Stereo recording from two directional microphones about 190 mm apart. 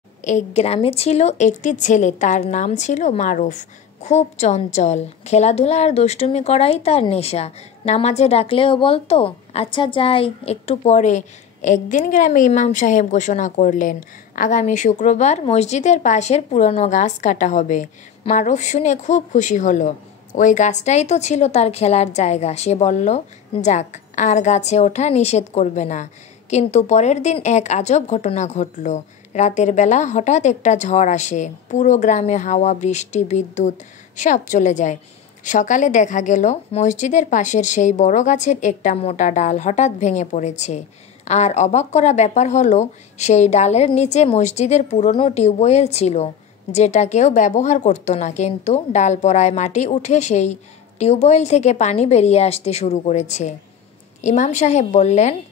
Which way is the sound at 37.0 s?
40° left (ahead or behind).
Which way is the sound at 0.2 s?
35° left (ahead or behind).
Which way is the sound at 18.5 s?
40° left (ahead or behind).